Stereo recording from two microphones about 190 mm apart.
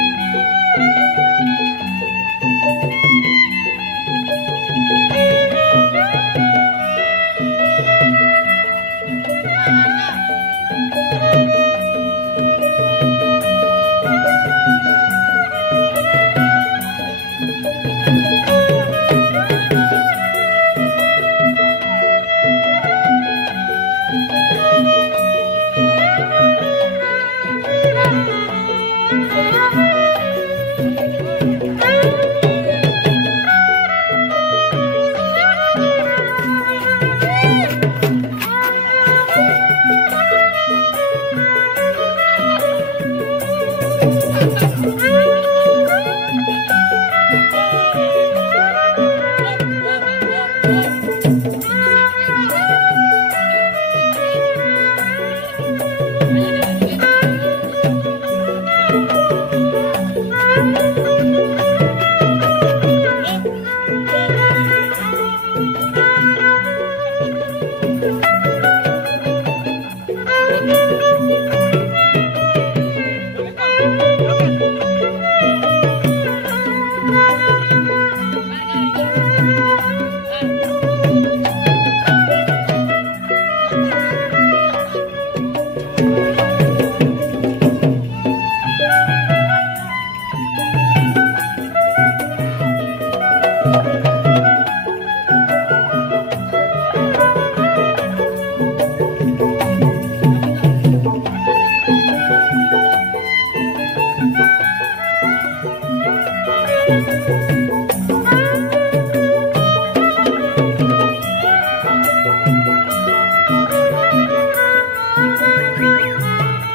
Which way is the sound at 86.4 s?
45° right (ahead or behind).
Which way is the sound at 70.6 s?
45° right (ahead or behind).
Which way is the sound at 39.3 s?
40° right (ahead or behind).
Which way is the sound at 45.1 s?
30° right (ahead or behind).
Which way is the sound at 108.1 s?
45° right (ahead or behind).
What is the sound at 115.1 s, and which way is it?
Music, 45° right (ahead or behind).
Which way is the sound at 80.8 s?
40° right (ahead or behind).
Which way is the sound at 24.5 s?
45° right (ahead or behind).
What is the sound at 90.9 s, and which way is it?
Music, 40° right (ahead or behind).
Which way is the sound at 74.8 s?
35° right (ahead or behind).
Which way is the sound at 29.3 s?
45° right (ahead or behind).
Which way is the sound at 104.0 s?
35° right (ahead or behind).